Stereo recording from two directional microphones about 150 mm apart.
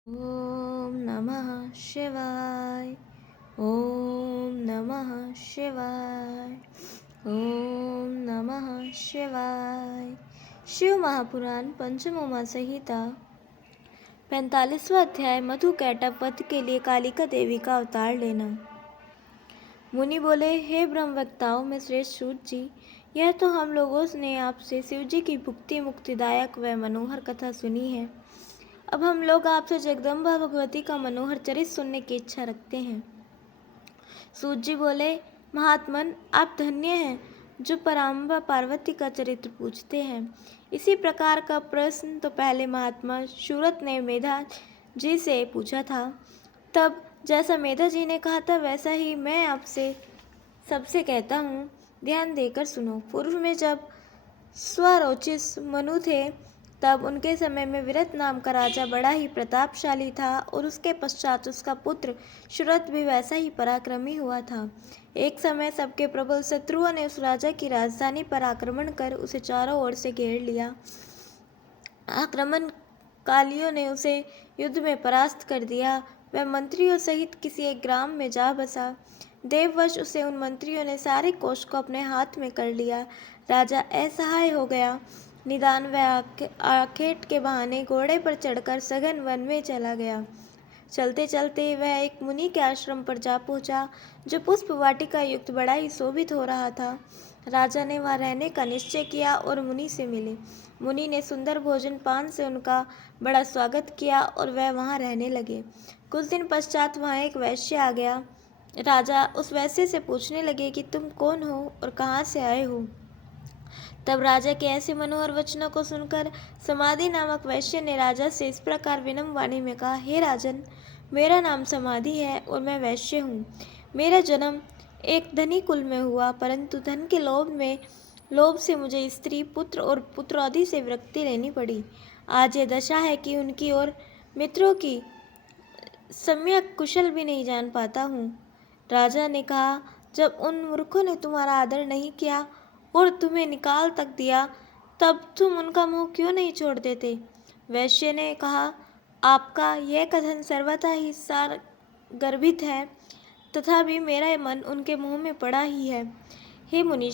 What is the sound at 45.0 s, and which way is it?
A woman's voice, 25° left (ahead or behind).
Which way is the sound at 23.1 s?
25° left (ahead or behind).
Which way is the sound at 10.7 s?
20° left (ahead or behind).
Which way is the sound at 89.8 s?
30° left (ahead or behind).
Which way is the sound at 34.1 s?
25° left (ahead or behind).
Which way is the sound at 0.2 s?
25° left (ahead or behind).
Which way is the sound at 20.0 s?
25° left (ahead or behind).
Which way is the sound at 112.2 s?
30° left (ahead or behind).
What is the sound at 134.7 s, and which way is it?
A woman's voice, 35° left (ahead or behind).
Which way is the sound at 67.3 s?
25° left (ahead or behind).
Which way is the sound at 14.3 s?
30° left (ahead or behind).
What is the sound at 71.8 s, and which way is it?
A woman's voice, 30° left (ahead or behind).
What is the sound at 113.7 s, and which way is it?
A woman's voice, 35° left (ahead or behind).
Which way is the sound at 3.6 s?
25° left (ahead or behind).